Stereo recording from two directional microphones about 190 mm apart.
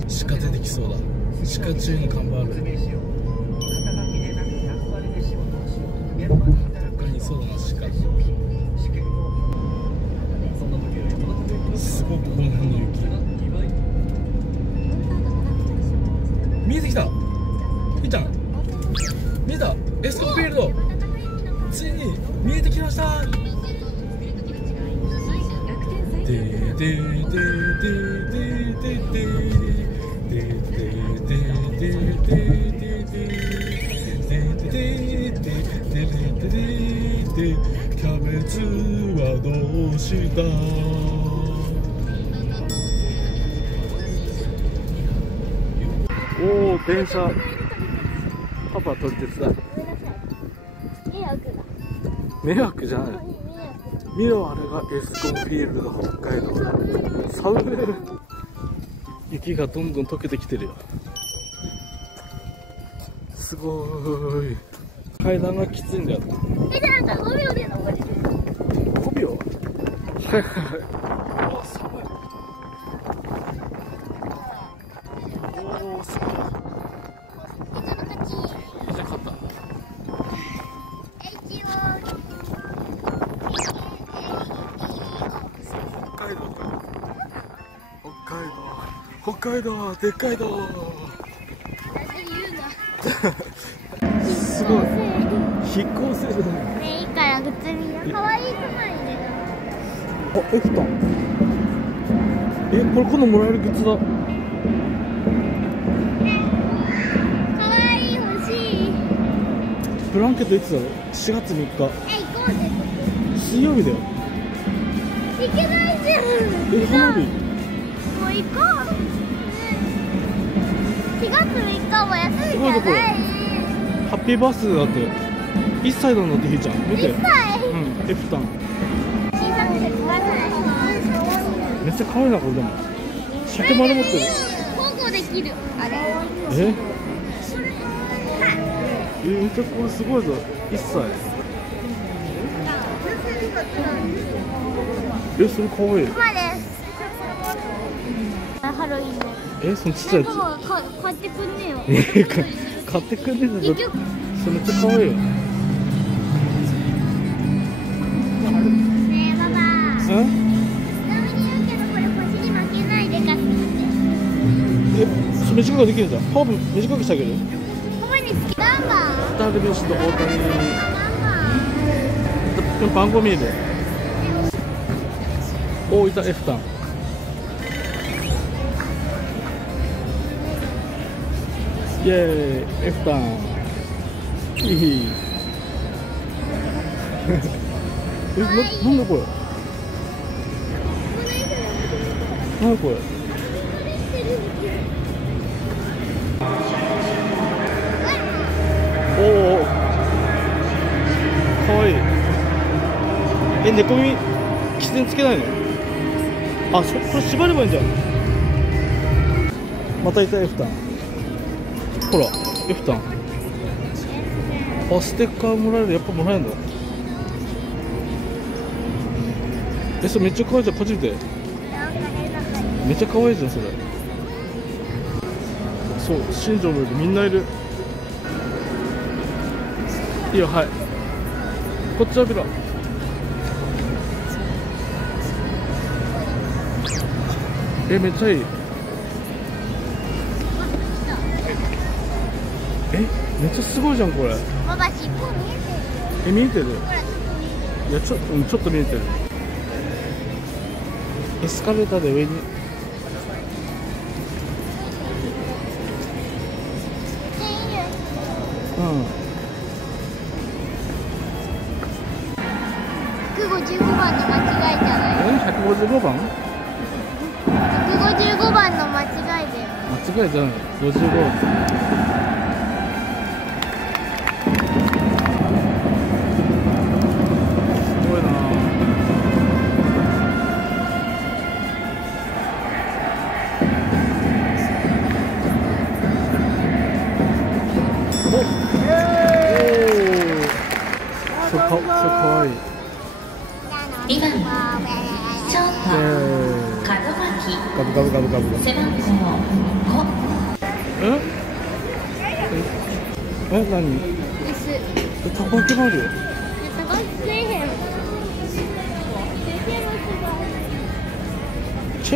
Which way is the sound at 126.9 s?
20° right (ahead or behind).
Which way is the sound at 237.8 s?
10° left (ahead or behind).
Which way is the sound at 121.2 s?
10° left (ahead or behind).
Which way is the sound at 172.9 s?
5° left (ahead or behind).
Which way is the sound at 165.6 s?
Centre (ahead or behind).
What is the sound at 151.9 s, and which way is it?
Speech, 5° left (ahead or behind).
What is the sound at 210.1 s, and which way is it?
Speech, 15° left (ahead or behind).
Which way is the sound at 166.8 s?
Centre (ahead or behind).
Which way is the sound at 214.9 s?
5° left (ahead or behind).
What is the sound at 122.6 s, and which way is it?
Speech, 15° right (ahead or behind).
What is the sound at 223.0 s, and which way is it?
Speech, 5° right (ahead or behind).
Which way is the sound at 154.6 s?
Centre (ahead or behind).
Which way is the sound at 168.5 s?
25° right (ahead or behind).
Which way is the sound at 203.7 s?
Centre (ahead or behind).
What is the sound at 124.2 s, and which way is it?
Speech, centre (ahead or behind).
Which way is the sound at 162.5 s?
55° right (ahead or behind).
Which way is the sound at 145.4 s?
5° left (ahead or behind).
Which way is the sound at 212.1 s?
Centre (ahead or behind).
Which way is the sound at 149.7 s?
Centre (ahead or behind).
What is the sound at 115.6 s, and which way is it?
Speech, 40° left (ahead or behind).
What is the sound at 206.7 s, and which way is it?
Speech, centre (ahead or behind).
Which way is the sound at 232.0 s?
5° left (ahead or behind).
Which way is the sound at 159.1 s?
55° right (ahead or behind).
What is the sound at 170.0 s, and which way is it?
Speech, 5° right (ahead or behind).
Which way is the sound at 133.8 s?
50° left (ahead or behind).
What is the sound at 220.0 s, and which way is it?
Speech, centre (ahead or behind).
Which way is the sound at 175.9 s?
5° left (ahead or behind).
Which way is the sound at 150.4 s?
20° left (ahead or behind).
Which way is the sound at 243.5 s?
10° left (ahead or behind).